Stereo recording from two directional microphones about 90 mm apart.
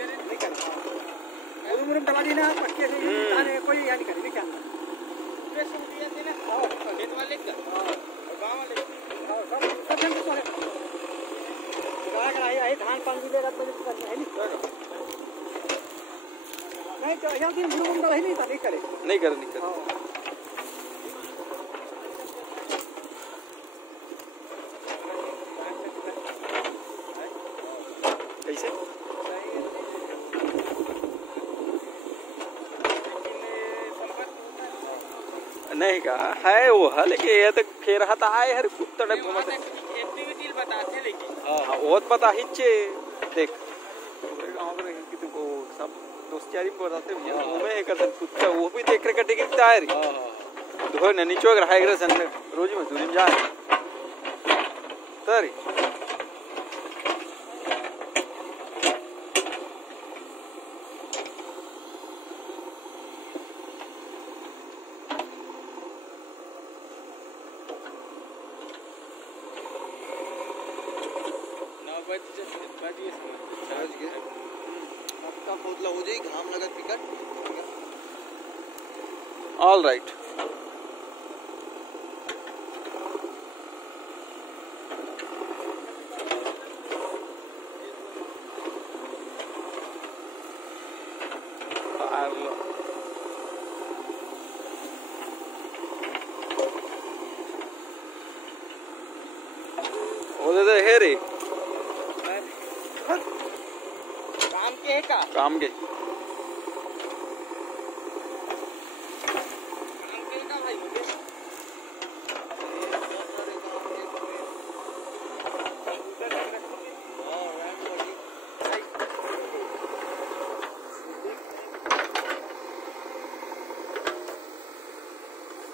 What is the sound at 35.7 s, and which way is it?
Speech, 20° left (ahead or behind).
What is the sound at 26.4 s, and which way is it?
Printer, 10° left (ahead or behind).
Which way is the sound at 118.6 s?
25° left (ahead or behind).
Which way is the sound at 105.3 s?
10° left (ahead or behind).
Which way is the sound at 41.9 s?
Centre (ahead or behind).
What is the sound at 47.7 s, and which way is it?
Speech, centre (ahead or behind).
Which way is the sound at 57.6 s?
20° left (ahead or behind).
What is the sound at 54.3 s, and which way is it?
Printer, 20° left (ahead or behind).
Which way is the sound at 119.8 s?
15° right (ahead or behind).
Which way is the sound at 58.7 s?
20° left (ahead or behind).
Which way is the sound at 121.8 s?
5° right (ahead or behind).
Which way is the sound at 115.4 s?
20° left (ahead or behind).